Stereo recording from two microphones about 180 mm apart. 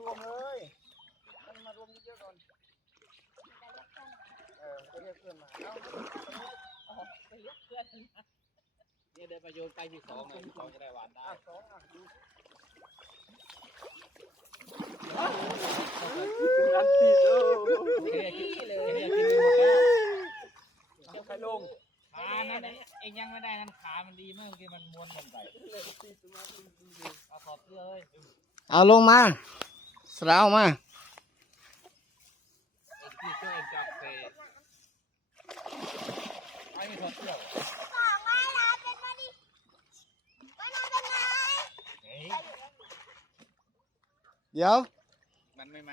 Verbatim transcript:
รวมเลยมันมารวมเยอะๆก่อนเออจะเรียกเพื่อนมาเอาอ๋อจะเรียกเพื่อนมาเนี่ยเดินมาโยนไปที่สองเลยที่สองจะได้หวานได้สองอ่ะดูอันตีโอ้นี่เลยเจ้าใครลงขานั่นเองยังไม่ได้นั่นขามันดีมากที่มันม้วนกันไปเอาขอบเลยเอาลงมาสลาวมาที่ช่วยจับเฟย์ไอ้ขอบเสื้อของไม่ละเป็นมาดิว่าน่าเป็นไงเดี๋ยวมันไม่มา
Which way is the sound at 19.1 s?
20° left (ahead or behind).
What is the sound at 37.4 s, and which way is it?
A child's voice, 10° right (ahead or behind).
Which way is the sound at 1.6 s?
20° left (ahead or behind).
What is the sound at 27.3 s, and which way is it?
Speech, 35° left (ahead or behind).